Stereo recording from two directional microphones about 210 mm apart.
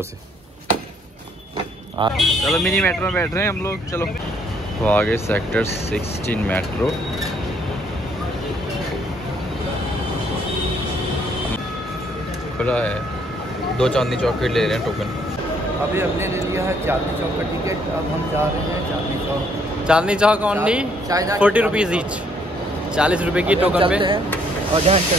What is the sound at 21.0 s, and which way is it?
Speech, 15° right (ahead or behind).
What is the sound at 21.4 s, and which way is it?
A man's voice, 5° right (ahead or behind).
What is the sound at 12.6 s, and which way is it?
A man's voice, 5° left (ahead or behind).